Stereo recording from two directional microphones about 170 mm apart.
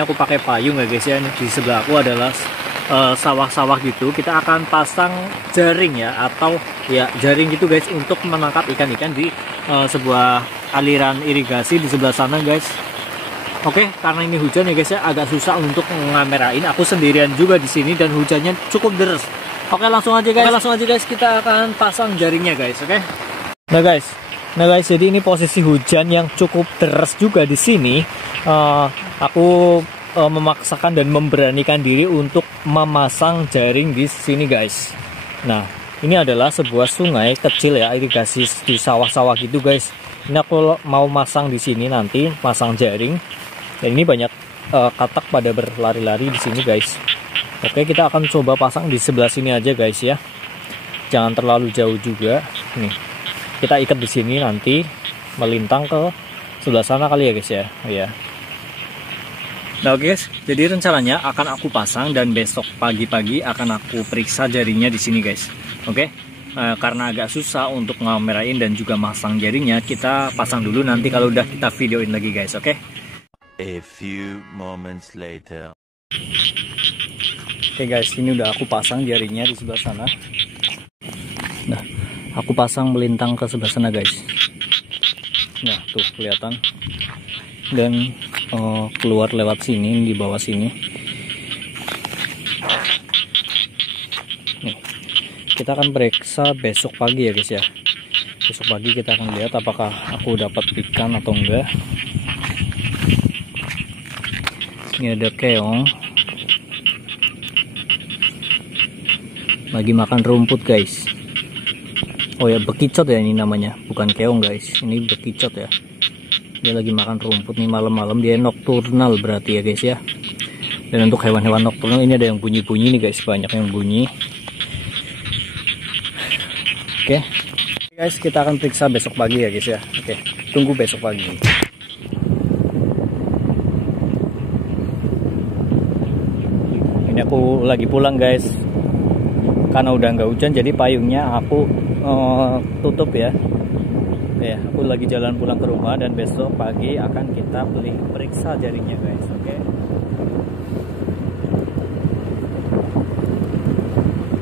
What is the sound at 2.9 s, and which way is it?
Speech, 5° left (ahead or behind).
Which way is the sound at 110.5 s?
20° left (ahead or behind).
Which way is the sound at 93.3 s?
50° left (ahead or behind).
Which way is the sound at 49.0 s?
40° left (ahead or behind).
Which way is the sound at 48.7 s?
15° left (ahead or behind).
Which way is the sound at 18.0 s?
30° left (ahead or behind).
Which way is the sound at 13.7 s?
25° left (ahead or behind).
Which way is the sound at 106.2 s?
20° right (ahead or behind).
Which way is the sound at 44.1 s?
40° left (ahead or behind).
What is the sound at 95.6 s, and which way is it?
Speech, 25° left (ahead or behind).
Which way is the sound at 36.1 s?
35° left (ahead or behind).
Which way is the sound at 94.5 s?
40° left (ahead or behind).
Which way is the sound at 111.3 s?
25° right (ahead or behind).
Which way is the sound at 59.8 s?
15° left (ahead or behind).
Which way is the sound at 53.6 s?
30° left (ahead or behind).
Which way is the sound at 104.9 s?
15° left (ahead or behind).